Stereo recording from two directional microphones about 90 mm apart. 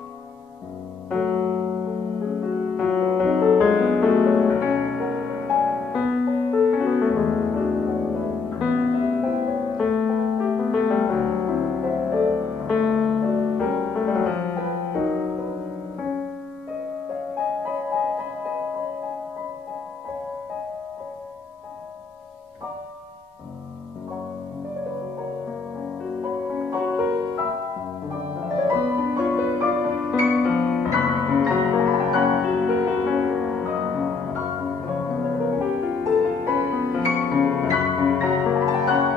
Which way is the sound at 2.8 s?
5° left (ahead or behind).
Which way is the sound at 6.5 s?
5° left (ahead or behind).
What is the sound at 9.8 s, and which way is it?
Music, 5° right (ahead or behind).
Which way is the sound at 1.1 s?
5° left (ahead or behind).